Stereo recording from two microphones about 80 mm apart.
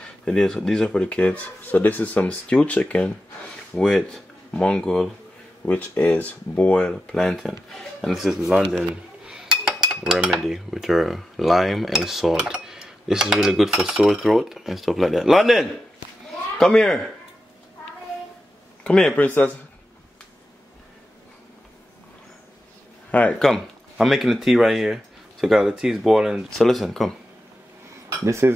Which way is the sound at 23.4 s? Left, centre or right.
Centre.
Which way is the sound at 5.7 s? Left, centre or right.
Left.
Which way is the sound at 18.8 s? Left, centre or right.
Centre.